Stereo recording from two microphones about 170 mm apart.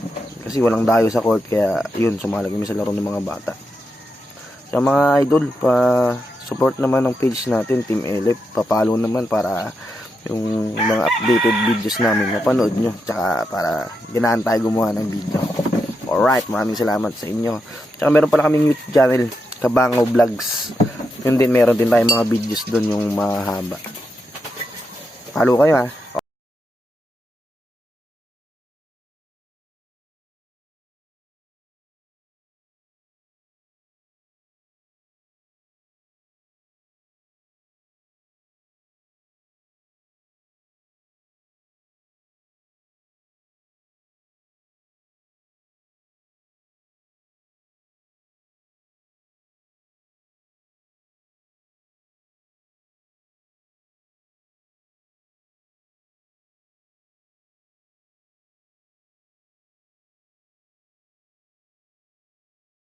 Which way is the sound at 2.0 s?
15° left (ahead or behind).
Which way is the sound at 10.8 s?
Centre (ahead or behind).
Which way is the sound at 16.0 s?
5° left (ahead or behind).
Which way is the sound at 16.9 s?
10° left (ahead or behind).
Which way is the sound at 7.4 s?
5° left (ahead or behind).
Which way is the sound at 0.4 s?
20° left (ahead or behind).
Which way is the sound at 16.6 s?
20° left (ahead or behind).